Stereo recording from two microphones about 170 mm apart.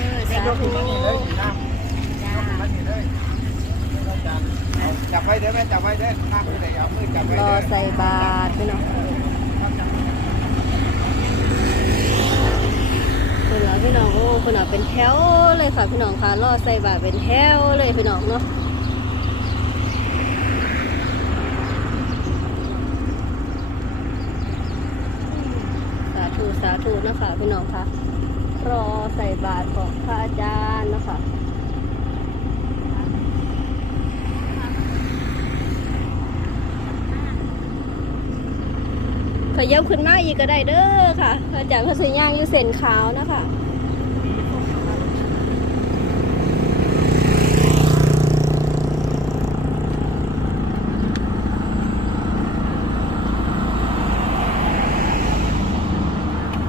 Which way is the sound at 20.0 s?
45° left (ahead or behind).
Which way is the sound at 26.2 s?
40° left (ahead or behind).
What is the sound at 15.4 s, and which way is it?
Speech, 30° left (ahead or behind).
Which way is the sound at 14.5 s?
40° left (ahead or behind).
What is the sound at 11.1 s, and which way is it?
Vehicle, 85° right.